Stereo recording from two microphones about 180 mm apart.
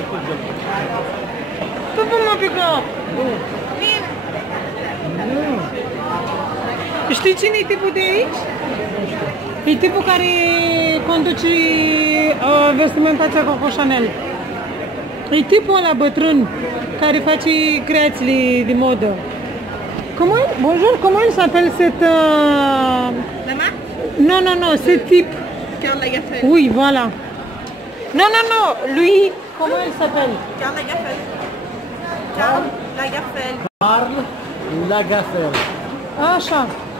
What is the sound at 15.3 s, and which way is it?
Speech, 30° right (ahead or behind).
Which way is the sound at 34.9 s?
30° left (ahead or behind).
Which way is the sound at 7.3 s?
10° right (ahead or behind).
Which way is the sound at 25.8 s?
65° left (ahead or behind).